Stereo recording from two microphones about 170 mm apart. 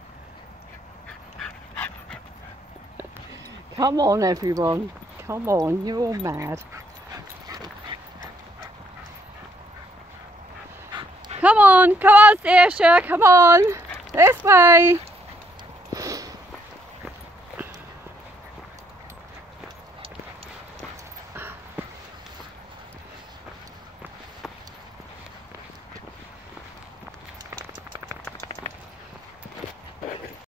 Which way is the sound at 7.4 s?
20° right (ahead or behind).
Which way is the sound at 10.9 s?
25° right (ahead or behind).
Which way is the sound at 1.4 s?
5° left (ahead or behind).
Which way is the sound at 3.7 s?
20° right (ahead or behind).